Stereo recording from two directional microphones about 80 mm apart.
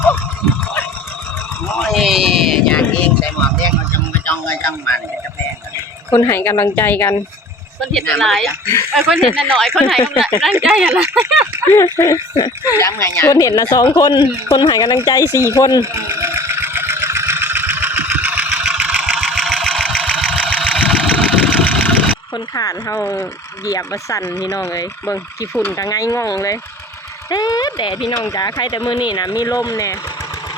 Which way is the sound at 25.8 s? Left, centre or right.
Left.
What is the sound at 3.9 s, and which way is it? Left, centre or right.
Music, left.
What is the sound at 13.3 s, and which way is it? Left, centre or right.
Speech, left.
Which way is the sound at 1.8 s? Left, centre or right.
Centre.